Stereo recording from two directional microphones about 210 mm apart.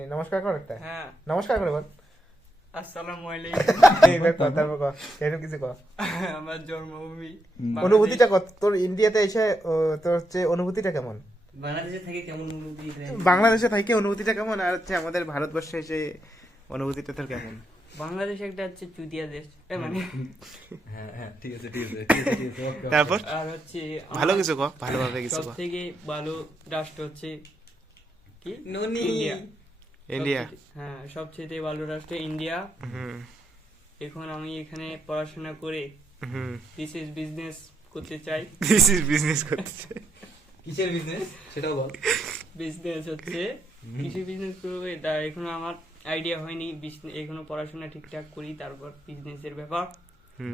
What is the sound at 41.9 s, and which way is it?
Speech, centre (ahead or behind).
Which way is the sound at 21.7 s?
10° right (ahead or behind).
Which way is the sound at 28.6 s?
60° left (ahead or behind).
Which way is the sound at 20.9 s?
40° left (ahead or behind).